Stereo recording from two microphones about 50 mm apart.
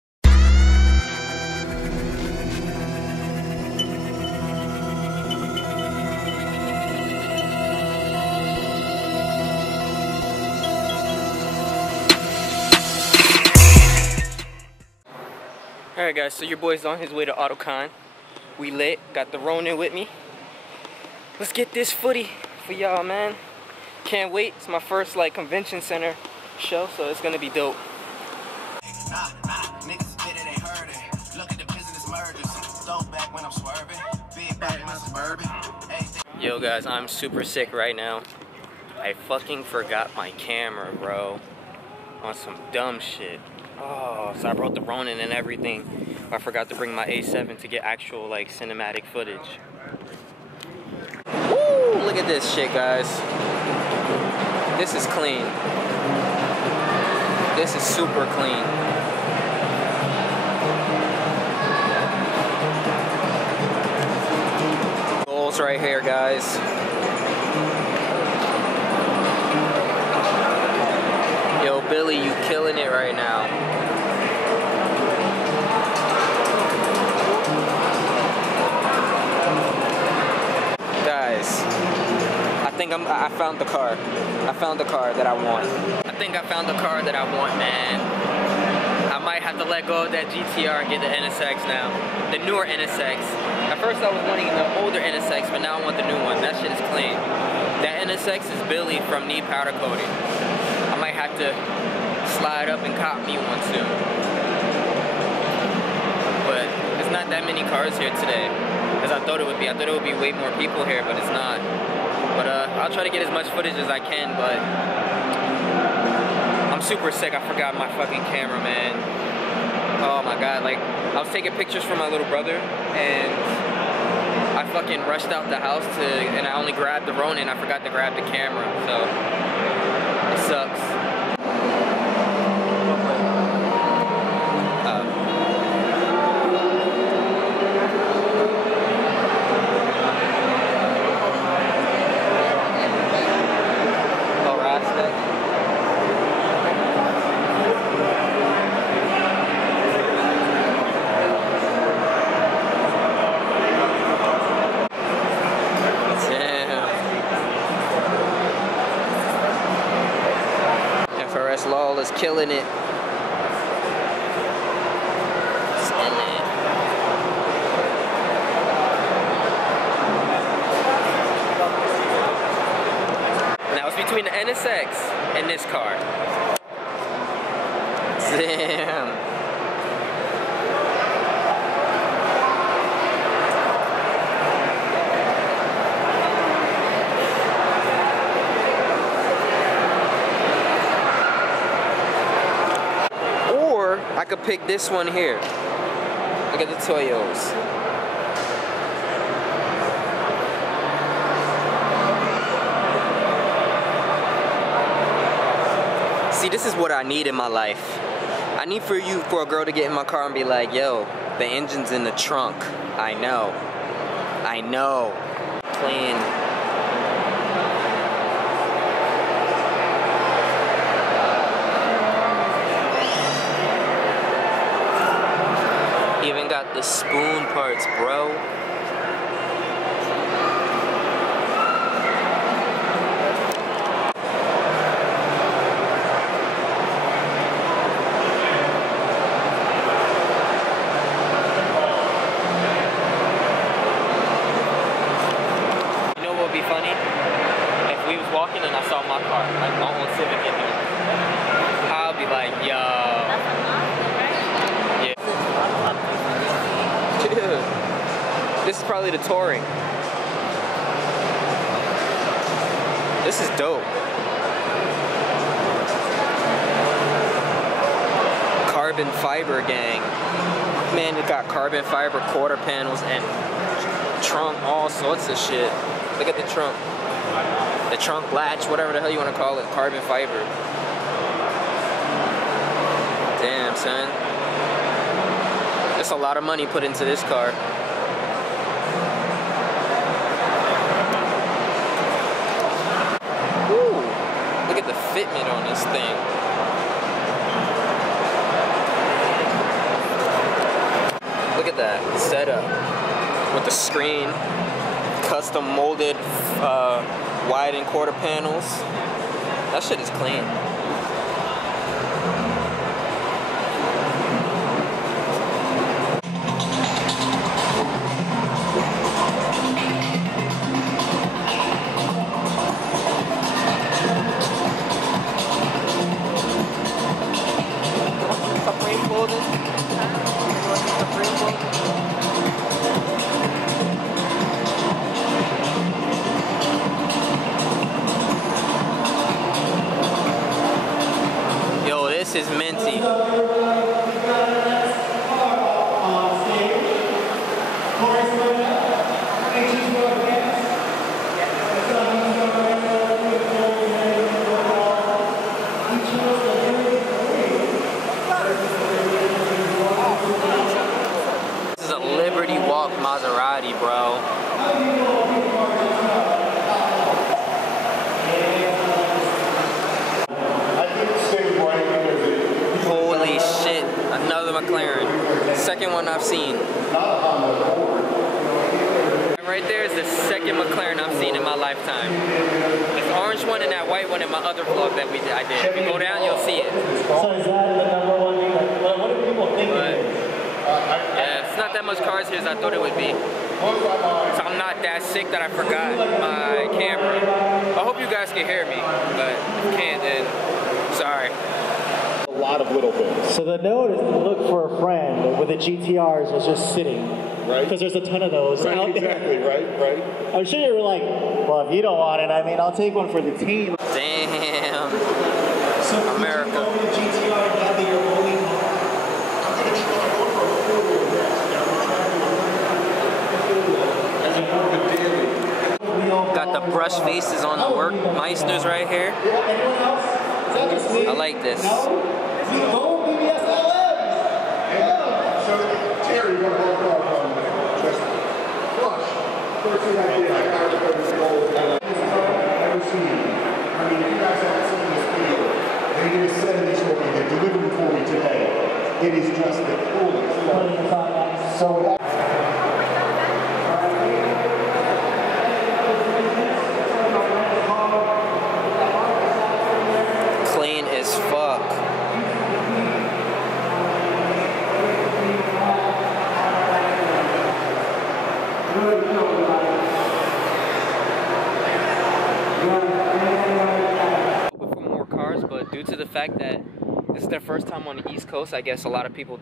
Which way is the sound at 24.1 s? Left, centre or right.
Centre.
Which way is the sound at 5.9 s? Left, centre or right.
Centre.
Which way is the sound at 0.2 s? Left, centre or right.
Centre.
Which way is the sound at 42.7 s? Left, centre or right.
Centre.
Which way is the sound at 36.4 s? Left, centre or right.
Centre.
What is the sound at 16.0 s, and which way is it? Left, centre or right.
Speech, centre.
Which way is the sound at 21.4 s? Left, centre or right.
Centre.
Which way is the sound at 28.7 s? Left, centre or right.
Right.